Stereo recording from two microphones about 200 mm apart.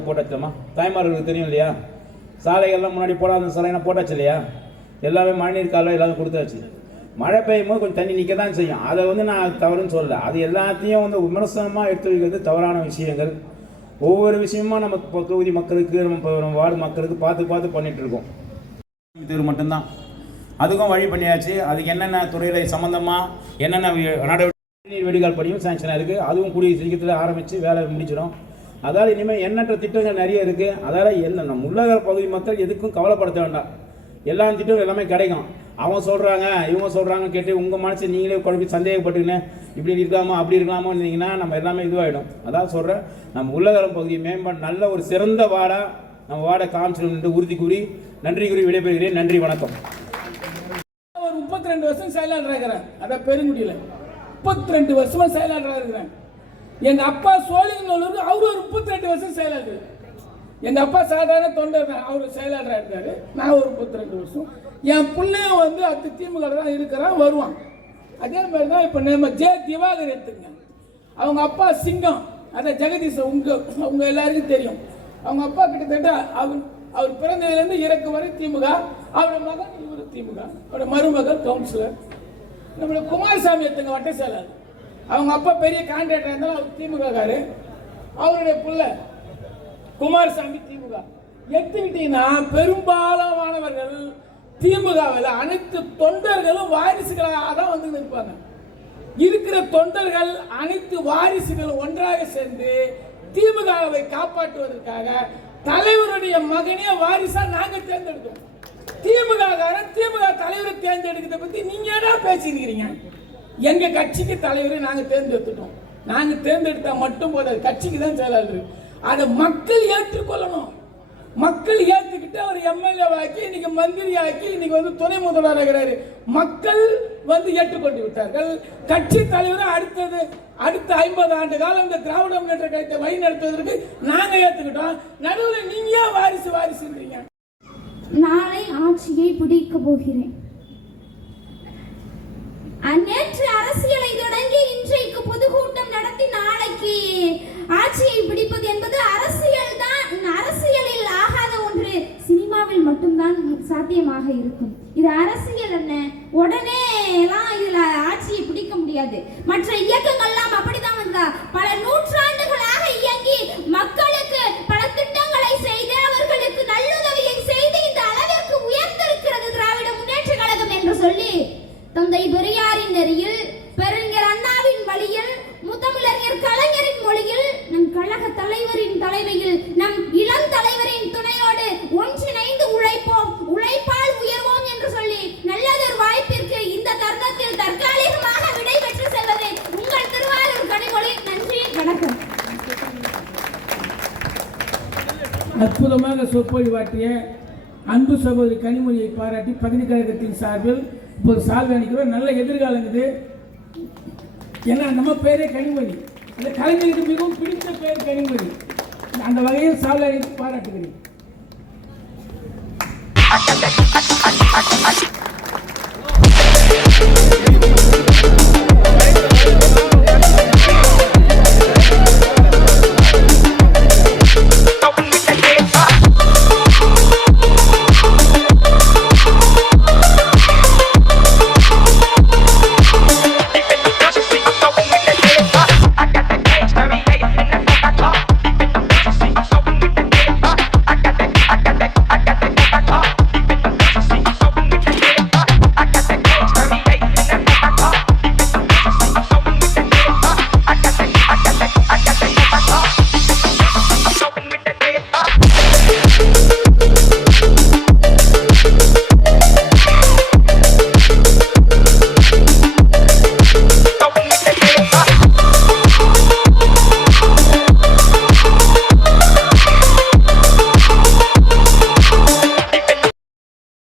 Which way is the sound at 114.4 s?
25° left (ahead or behind).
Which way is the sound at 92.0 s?
25° left (ahead or behind).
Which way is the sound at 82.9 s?
25° left (ahead or behind).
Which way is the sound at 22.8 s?
25° left (ahead or behind).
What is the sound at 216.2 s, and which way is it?
Music, centre (ahead or behind).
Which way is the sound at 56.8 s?
25° left (ahead or behind).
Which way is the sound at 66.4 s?
25° left (ahead or behind).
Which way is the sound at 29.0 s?
25° left (ahead or behind).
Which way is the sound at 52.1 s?
20° left (ahead or behind).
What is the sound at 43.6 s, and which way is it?
A man's voice, 25° left (ahead or behind).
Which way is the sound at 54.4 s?
25° left (ahead or behind).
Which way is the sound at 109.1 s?
25° left (ahead or behind).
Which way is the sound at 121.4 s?
25° left (ahead or behind).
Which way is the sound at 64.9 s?
20° left (ahead or behind).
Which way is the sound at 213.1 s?
Centre (ahead or behind).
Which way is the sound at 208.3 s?
55° right (ahead or behind).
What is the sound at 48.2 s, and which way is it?
A man's voice, 25° left (ahead or behind).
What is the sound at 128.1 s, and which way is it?
A man's voice, 25° left (ahead or behind).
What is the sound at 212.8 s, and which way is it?
Music, 25° right (ahead or behind).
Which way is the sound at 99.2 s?
25° left (ahead or behind).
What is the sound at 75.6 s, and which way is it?
A man's voice, 25° left (ahead or behind).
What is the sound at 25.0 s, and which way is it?
A man's voice, 25° left (ahead or behind).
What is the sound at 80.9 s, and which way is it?
A man's voice, 25° left (ahead or behind).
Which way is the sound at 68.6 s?
25° left (ahead or behind).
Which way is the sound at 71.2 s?
25° left (ahead or behind).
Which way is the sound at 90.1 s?
25° left (ahead or behind).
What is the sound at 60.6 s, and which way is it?
A man's voice, 25° left (ahead or behind).